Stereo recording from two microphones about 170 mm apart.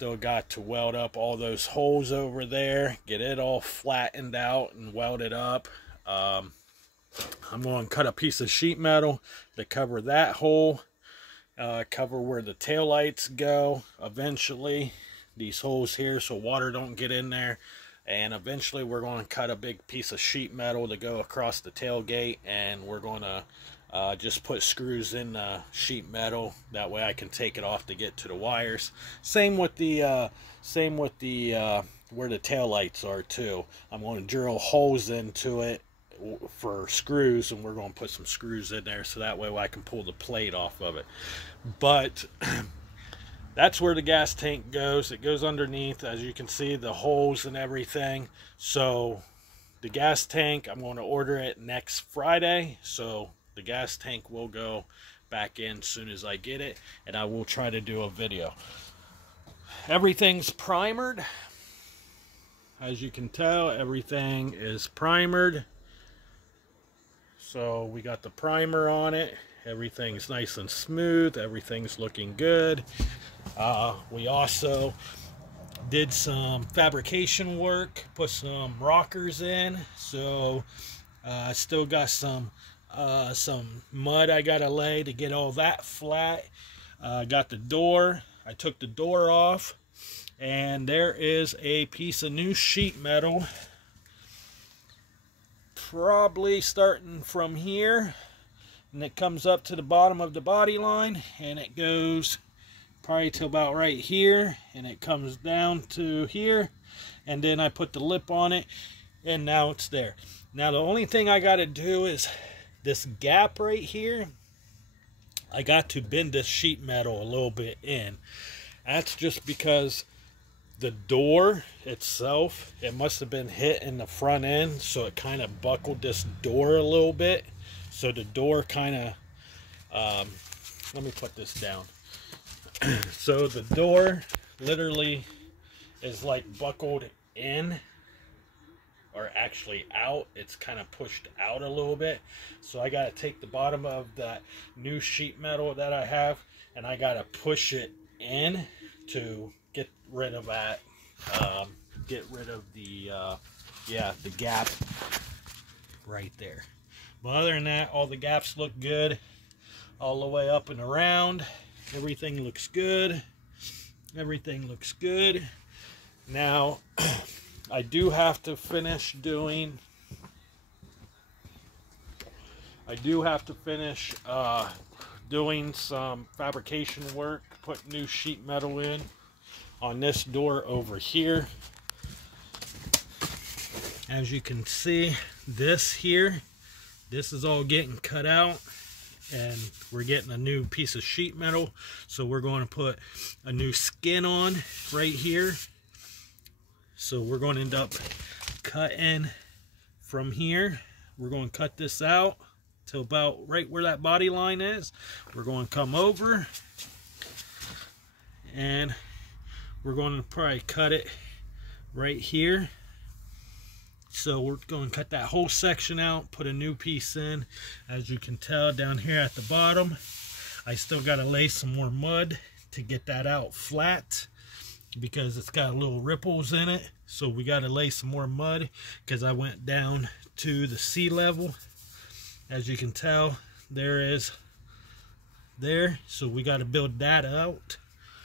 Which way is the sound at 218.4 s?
90° left.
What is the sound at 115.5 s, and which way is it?
Speech, 40° left (ahead or behind).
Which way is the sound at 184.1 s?
90° left.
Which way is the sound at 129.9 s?
55° left (ahead or behind).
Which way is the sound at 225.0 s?
90° left.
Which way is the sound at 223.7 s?
90° left.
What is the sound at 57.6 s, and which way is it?
Speech, 45° left (ahead or behind).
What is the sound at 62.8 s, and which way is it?
Speech, 50° right (ahead or behind).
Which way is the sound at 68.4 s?
35° left (ahead or behind).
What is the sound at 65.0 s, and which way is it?
Speech, 10° left (ahead or behind).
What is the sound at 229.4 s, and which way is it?
Speech, 90° left.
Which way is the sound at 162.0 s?
50° left (ahead or behind).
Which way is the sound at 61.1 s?
25° right (ahead or behind).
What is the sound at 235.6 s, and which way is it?
Speech, 90° left.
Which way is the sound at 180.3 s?
40° left (ahead or behind).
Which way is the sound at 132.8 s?
70° left (ahead or behind).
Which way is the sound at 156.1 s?
55° left (ahead or behind).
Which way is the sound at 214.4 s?
90° left.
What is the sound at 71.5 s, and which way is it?
Speech, 10° left (ahead or behind).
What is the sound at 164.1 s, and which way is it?
Speech, 55° left (ahead or behind).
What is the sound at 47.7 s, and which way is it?
Speech, 5° right (ahead or behind).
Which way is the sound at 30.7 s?
20° left (ahead or behind).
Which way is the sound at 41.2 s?
5° left (ahead or behind).